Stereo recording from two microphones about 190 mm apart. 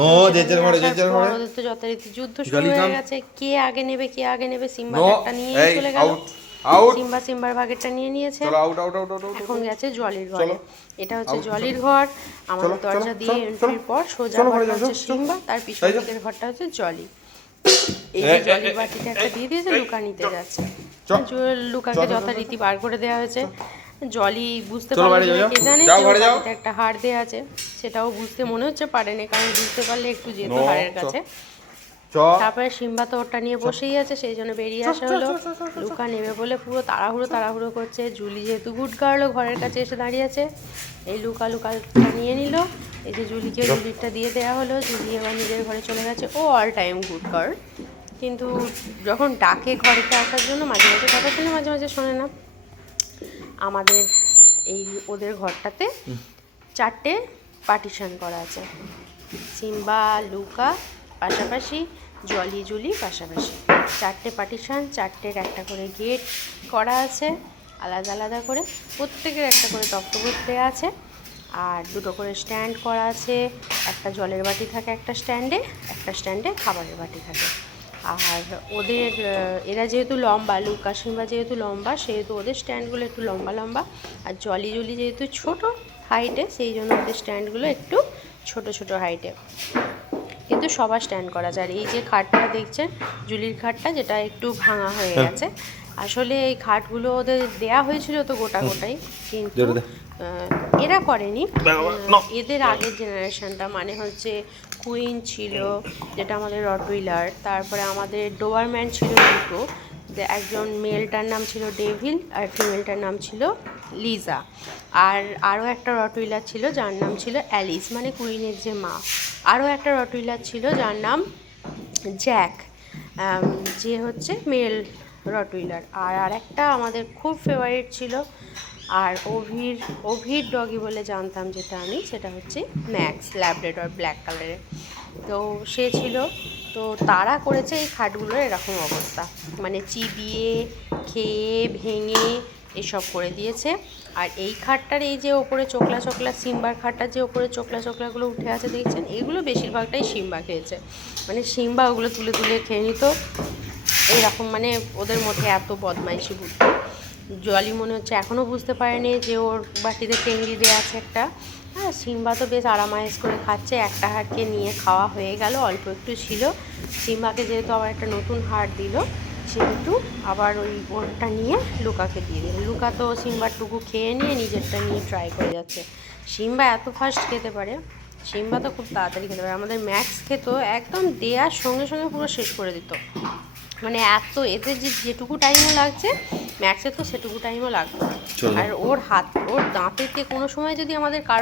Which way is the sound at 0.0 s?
40° right (ahead or behind).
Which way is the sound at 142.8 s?
5° left (ahead or behind).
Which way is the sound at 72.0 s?
15° left (ahead or behind).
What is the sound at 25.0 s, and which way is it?
Speech, 20° right (ahead or behind).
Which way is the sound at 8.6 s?
15° right (ahead or behind).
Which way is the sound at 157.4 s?
5° left (ahead or behind).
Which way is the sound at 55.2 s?
15° left (ahead or behind).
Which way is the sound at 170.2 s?
20° left (ahead or behind).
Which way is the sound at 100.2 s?
5° left (ahead or behind).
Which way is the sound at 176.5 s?
5° left (ahead or behind).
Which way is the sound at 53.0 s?
5° left (ahead or behind).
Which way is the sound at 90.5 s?
Centre (ahead or behind).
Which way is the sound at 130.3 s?
5° left (ahead or behind).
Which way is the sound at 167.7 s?
5° left (ahead or behind).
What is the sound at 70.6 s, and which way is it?
A woman's voice, 10° left (ahead or behind).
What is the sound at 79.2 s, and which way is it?
A woman's voice, 15° left (ahead or behind).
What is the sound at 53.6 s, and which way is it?
A woman's voice, 10° left (ahead or behind).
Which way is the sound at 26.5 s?
10° left (ahead or behind).